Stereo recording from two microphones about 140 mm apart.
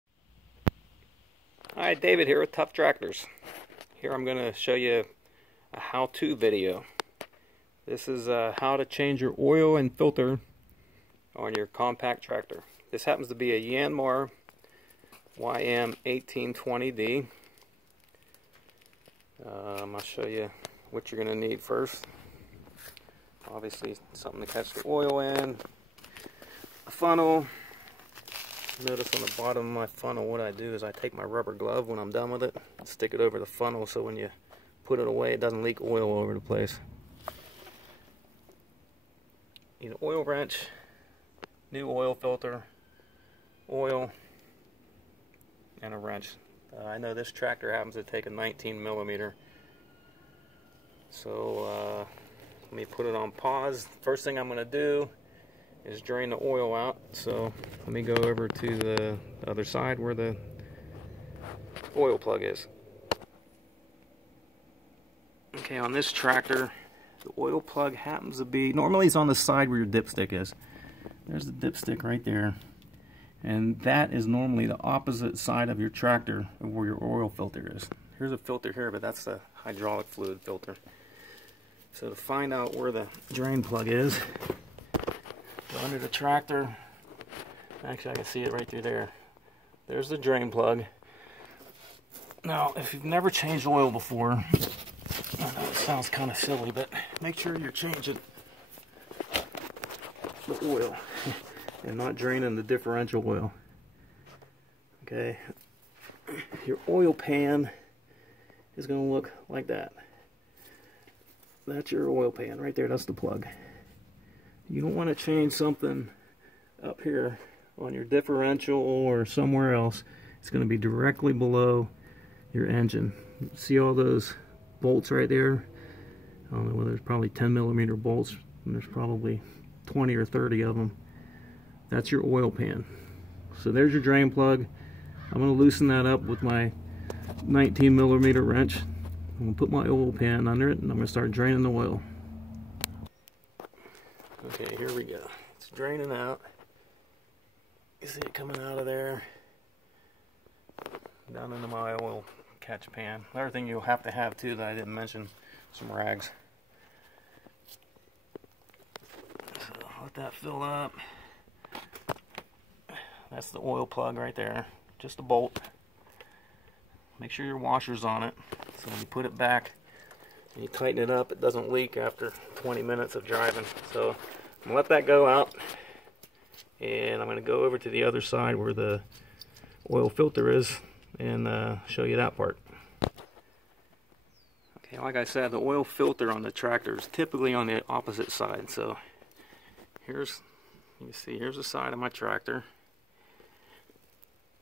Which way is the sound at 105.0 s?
Centre (ahead or behind).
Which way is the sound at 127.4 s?
15° right (ahead or behind).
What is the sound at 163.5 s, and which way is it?
Speech, 5° left (ahead or behind).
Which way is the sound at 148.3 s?
30° right (ahead or behind).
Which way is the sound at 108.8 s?
10° right (ahead or behind).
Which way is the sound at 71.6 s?
10° right (ahead or behind).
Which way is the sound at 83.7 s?
10° right (ahead or behind).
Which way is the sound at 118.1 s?
90° right.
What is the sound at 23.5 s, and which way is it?
Speech, 15° right (ahead or behind).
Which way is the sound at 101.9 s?
Centre (ahead or behind).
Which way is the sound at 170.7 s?
30° right (ahead or behind).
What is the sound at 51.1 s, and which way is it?
Speech, 15° right (ahead or behind).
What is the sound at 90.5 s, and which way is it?
Speech, 10° right (ahead or behind).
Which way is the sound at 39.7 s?
15° right (ahead or behind).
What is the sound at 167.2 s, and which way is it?
Speech, 5° left (ahead or behind).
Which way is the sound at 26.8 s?
15° right (ahead or behind).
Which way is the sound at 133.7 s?
20° left (ahead or behind).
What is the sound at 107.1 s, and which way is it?
Speech, 5° right (ahead or behind).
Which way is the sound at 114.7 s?
5° right (ahead or behind).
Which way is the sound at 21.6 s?
20° right (ahead or behind).